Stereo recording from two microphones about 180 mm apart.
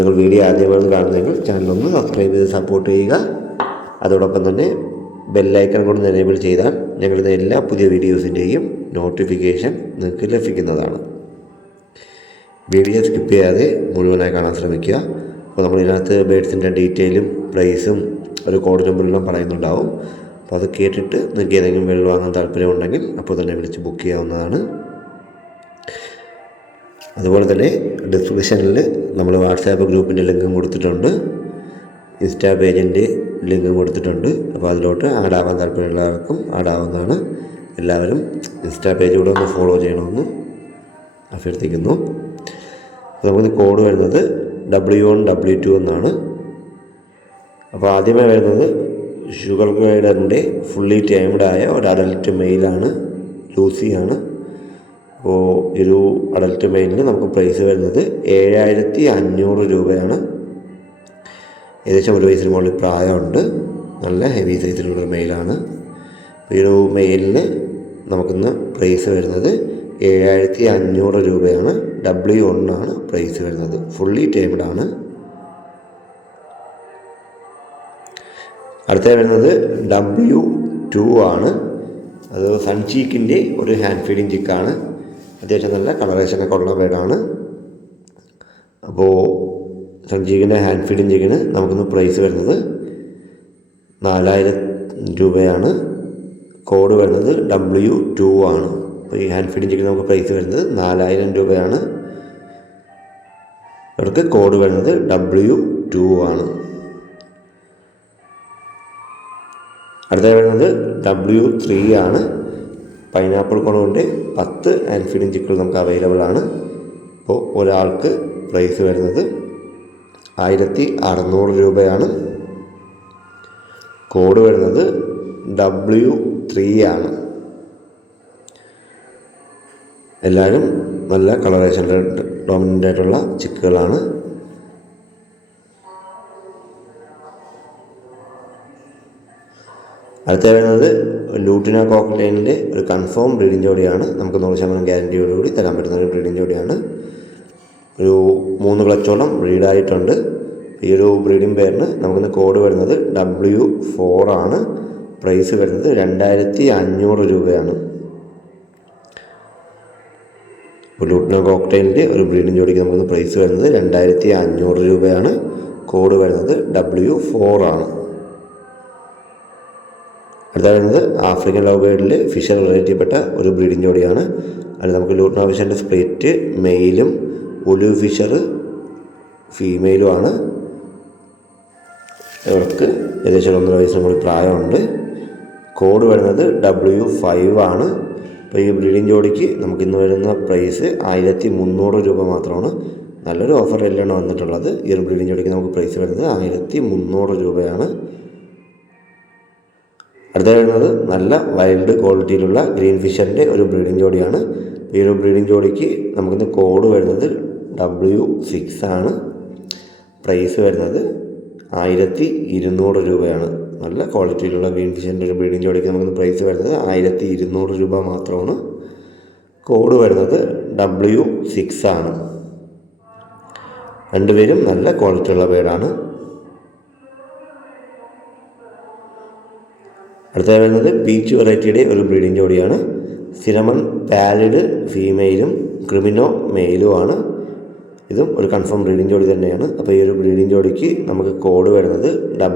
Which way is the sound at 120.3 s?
30° left (ahead or behind).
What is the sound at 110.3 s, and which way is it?
A man's voice, 30° left (ahead or behind).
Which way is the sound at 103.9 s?
30° left (ahead or behind).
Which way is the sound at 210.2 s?
35° left (ahead or behind).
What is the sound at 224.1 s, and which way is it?
A man's voice, 30° left (ahead or behind).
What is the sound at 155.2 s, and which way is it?
A man's voice, 30° left (ahead or behind).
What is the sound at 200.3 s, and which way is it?
A man's voice, 30° left (ahead or behind).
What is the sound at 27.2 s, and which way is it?
Speech, 40° left (ahead or behind).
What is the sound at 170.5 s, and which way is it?
A man's voice, 35° left (ahead or behind).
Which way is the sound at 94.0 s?
30° left (ahead or behind).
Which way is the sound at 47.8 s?
30° left (ahead or behind).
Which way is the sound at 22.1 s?
35° left (ahead or behind).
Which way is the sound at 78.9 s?
30° left (ahead or behind).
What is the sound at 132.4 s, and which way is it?
A man's voice, 25° left (ahead or behind).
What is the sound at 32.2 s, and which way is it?
Speech, 35° left (ahead or behind).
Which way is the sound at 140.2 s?
30° left (ahead or behind).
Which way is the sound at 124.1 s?
30° left (ahead or behind).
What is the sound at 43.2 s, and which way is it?
Speech, 30° left (ahead or behind).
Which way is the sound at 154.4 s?
25° left (ahead or behind).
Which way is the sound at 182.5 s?
30° left (ahead or behind).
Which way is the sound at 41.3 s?
30° left (ahead or behind).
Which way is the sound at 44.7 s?
30° left (ahead or behind).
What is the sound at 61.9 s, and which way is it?
A man's voice, 30° left (ahead or behind).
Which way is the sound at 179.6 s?
30° left (ahead or behind).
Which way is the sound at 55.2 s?
30° left (ahead or behind).